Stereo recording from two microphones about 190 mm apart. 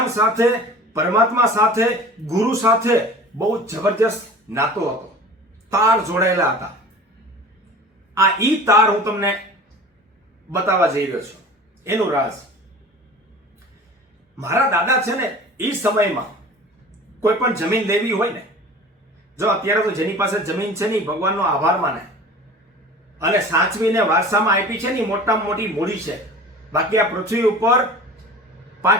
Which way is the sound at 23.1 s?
15° right (ahead or behind).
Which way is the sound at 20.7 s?
15° right (ahead or behind).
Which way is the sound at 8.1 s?
15° right (ahead or behind).